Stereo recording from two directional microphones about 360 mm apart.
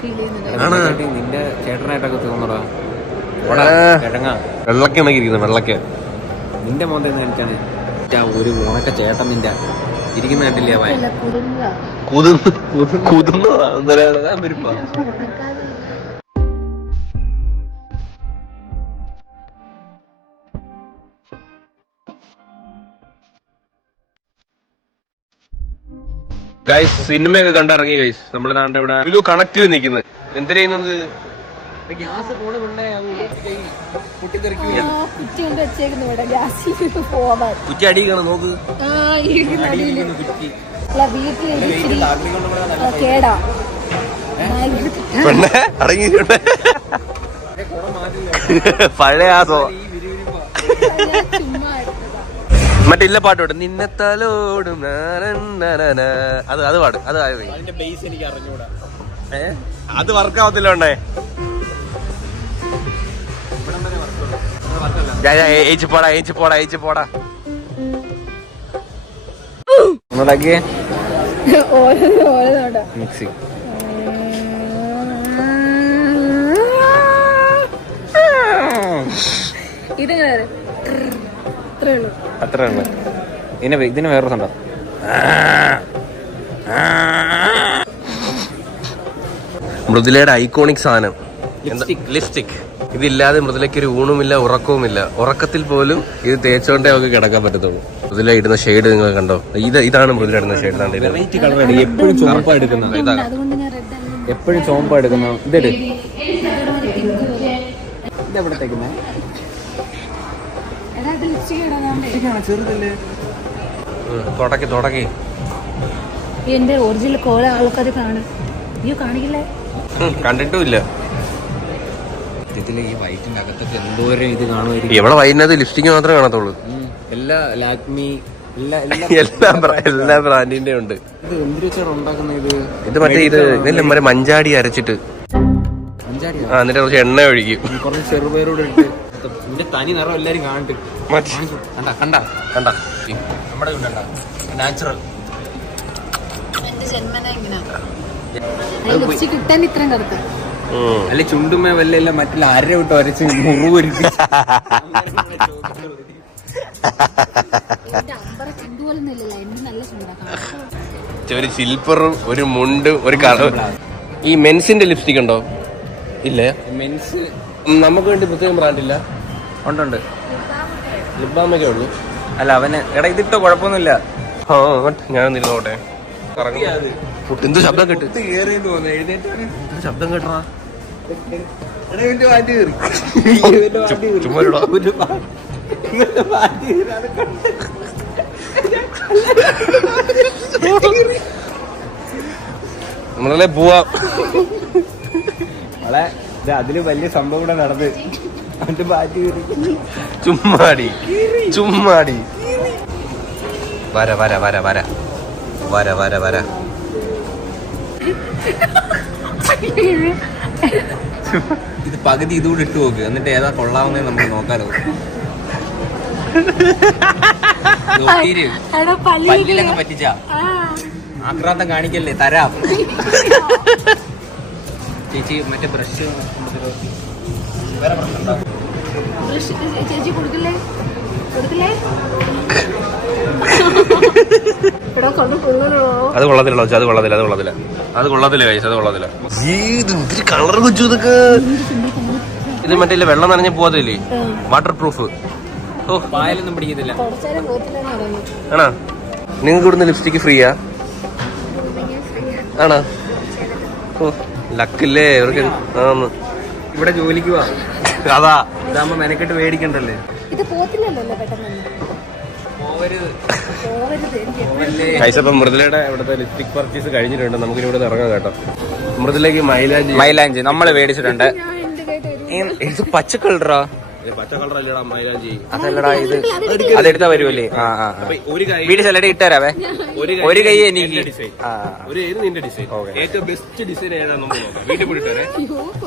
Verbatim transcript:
നിന്റെ ചേട്ടനായിട്ടൊക്കെ തോന്നടാ വെള്ളക്കിണക്കിരിക്കുന്നു. വെള്ളക്ക നിന്റെ മോന്തെ കാണിച്ചാണ് ഒരു ഉണക്ക ചേട്ടൻ നിന്റെ ഇരിക്കുന്ന കണ്ടില്ലേ? ഗൈസ് സിനിമയൊക്കെ കണ്ടിറങ്ങി ഗൈസ്. നമ്മുടെ നാട്ടിൽ ഇവിടെ ഒരു കണക്റ്റിൽ നിൽക്കുന്നത് എന്തിനാ ചെയ്യുന്നത്? ഗ്യാസ് പോണ കുറ്റി അടിക്കണം നോക്ക്. അടങ്ങിയിട്ടുണ്ട് പഴയ ആസോ മറ്റില്ല പാട്ടോട് നിന്നത്താലോടും അത് അത് പാട്. അത് അതിന്റെ ബേസ് എനിക്ക് അറിഞ്ഞൂടാ. ഏഹ് അത് വർക്കാവത്തില്ല. ഉണ്ടേ ഏച്ച് പോടാ ഏച്ച് പോടാ ഏച്ച് പോടാ ഒന്നുണ്ടാക്കിയേ മിക്സി. അത്ര ഉണ്ട്. ഇതിന് ഇതിന് വേറെ ഉണ്ടോ? മൃദുലയുടെ ഐക്കോണിക് സാധനം ലിപ്സ്റ്റിക്. ഇതില്ലാതെ മൃദുലയ്ക്ക് ഒരു ഊണുമില്ല ഉറക്കവുമില്ല. ഉറക്കത്തിൽ പോലും ഇത് തേച്ചോണ്ടേ അവർക്ക് കിടക്കാൻ പറ്റത്തുള്ളൂ. മൃദുല ഇടുന്ന ഷെയ്ഡ് നിങ്ങൾ കണ്ടോ? ഇത് ഇതാണ് മൃദുല ഇടുന്ന ഷെയ്ഡ്. എപ്പോഴും ചോമ്പാ എടുക്കുന്ന ഇതാ എപ്പോഴും ചോമ്പാ എടുക്കുന്ന ഇതെടു ഇതെവിടത്തേക്കുന്ന ചെറുതല്ലേ? തുടക്കി തുടക്കി എന്റെ ഒറിജിനൽ കോല ആൾക്കാർ കാണും. അയ്യോ കാണിക്കില്ലേ? കണ്ടിട്ടുമില്ല. ഈ വൈറ്റിന്റെ അകത്തൊക്കെ എന്തോരം ഇത് കാണുമായിരിക്കും. ഇവിടെ വൈറ്റിനകത്ത് ലിപ്സ്റ്റിക് മാത്രമേ കാണത്തുള്ളൂ. എല്ലാ ലാക്മി എല്ലാ എല്ലാ ബ്രാൻഡിന്റെ ഉണ്ട്. ഇത് എന്തിനു വെച്ചാണ് ഉണ്ടാക്കുന്നത്? ഇത് ഇത് മറ്റേ ഇത് ഇതല്ലേ മറ്റേ മഞ്ചാടി അരച്ചിട്ട് ആ എന്നിട്ട് കുറച്ച് എണ്ണ ഒഴിക്കും. കുറച്ച് ചെറുപയറോട് ഇട്ട് ഇതിന്റെ തനി നിറം എല്ലാരും കാണട്ടെ. കണ്ട കണ്ട കണ്ട നമ്മുടെ നാച്ചുറൽ അല്ലെ ചുണ്ടുമേ വല്ല മറ്റുള്ള അര വിട്ട് വരച്ച് മുറിവരിക്കും. ഒരു സിൽപ്പറും ഒരു മുണ്ടും ഒരു കളർ. ഈ മെൻസിന്റെ ലിപ്സ്റ്റിക് ഉണ്ടോ? ഇല്ല. മെൻസ് നമുക്ക് വേണ്ടി പ്രത്യേകം ബ്രാൻഡില്ല. ഉണ്ടുണ്ട് ലിപ് ബാമൊക്കെ ഉള്ളു. അല്ല അവന് എടാ ഇതിട്ടോ കുഴപ്പമൊന്നുമില്ല. ആ ഞാൻ നിന്നോട്ടെ. എന്ത് ശബ്ദം കേട്ട് ശബ്ദം കേട്ടാ ചുമ്മാ നമ്മളെ പോവാ. അതില് വലിയ സംഭവം കൂടെ നടന്ന് ചുമ്മാടി ചുമ്മാടി വര വര വര വര വര വര വര ഇത് പകുതി ഇതുകൂടെ ഇട്ട് നോക്ക്. എന്നിട്ട് ഏതാ കൊള്ളാവുന്നേ നമുക്ക് നോക്കാലോ. പല്ലിലൊക്കെ പറ്റിച്ചാ ആക്രാന്തം കാണിക്കല്ലേ? തരാം ചേച്ചി. മറ്റേ ബ്രഷ് വേറെ ചേച്ചി കൊടുക്കില്ലേ? കൊടുക്കില്ലേ? അത് കൊള്ളത്തില്ല അത് കൊള്ളത്തില്ല അത് കൊള്ളത്തില്ല അത് കൊള്ളത്തില്ല കഴിച്ചു അത് കൊള്ളത്തില്ല. ഒത്തിരി കളർ വെച്ചു ഇതൊക്കെ. ഇത് മറ്റേ വെള്ളം നനഞ്ഞ പോകത്തില്ലേ? Water proof. ഓ പായലൊന്നും പിടിക്കത്തില്ല. ആണോ? നിങ്ങൾക്ക് ഇവിടുന്ന് ലിപ്സ്റ്റിക് ഫ്രീയാ? ആണോ? ഓ ലക്കില്ലേ ഇവർക്ക്. ആന്ന് ഇവിടെ ജോലിക്ക് പോവാ. അതാ ഇതാകുമ്പോ മെനക്കെട്ട് മേടിക്കണ്ടല്ലേ. കഴിച്ചപ്പോ മൃദുലയുടെ ഇവിടുത്തെ ലിപ്സ്റ്റിക് പർച്ചേസ് കഴിഞ്ഞിട്ടുണ്ട്. നമുക്ക് ഇവിടെ ഇറങ്ങാം കേട്ടോ. മൃദുലയ്ക്ക് മൈലാഞ്ചി മൈലാഞ്ചി നമ്മള് മേടിച്ചിട്ടുണ്ട്. ഇത് പച്ച കളറാ? പച്ച കളറല്ലേടാ മൈലാഞ്ചി. അതല്ലടാ ഇത് അതെടുത്താ വരുമല്ലേ? ആ ആ വീട് സലഡ് ഇട്ടാരാവേ. ഒരു കൈ എനിക്ക് ഏറ്റവും ബെസ്റ്റ് ഡിസൈൻ ഏതാ നമുക്ക് നോക്കാം. വീട്ടിൽ പോയിട്ടേ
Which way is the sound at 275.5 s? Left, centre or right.
Centre.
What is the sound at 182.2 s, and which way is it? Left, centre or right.
A man's voice, left.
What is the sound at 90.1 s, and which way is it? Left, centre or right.
A man's voice, centre.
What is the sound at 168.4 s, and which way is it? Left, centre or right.
Speech, centre.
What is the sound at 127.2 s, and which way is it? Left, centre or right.
Speech, left.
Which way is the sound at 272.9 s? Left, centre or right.
Centre.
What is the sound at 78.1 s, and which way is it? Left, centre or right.
Cat, centre.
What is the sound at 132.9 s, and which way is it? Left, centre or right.
A man's voice, centre.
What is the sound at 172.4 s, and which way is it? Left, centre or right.
A man's voice, centre.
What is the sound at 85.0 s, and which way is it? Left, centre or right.
Sheep, centre.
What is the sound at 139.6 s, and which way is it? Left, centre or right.
Speech, centre.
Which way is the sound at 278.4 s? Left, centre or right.
Left.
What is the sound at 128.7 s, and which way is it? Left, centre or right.
A man's voice, centre.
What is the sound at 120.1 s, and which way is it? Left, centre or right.
A man's voice, centre.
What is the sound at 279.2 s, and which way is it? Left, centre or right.
A man's voice, centre.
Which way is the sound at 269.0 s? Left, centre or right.
Centre.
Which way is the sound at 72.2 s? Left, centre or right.
Left.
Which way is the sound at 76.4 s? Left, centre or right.
Centre.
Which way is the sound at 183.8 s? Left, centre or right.
Centre.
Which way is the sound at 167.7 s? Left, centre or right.
Left.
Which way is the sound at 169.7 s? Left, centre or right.
Centre.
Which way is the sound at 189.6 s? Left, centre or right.
Centre.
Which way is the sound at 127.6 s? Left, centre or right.
Centre.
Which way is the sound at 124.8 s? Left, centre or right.
Centre.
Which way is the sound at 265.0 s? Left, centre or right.
Left.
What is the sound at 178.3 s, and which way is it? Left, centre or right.
Speech, centre.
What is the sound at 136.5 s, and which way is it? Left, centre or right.
A man's voice, centre.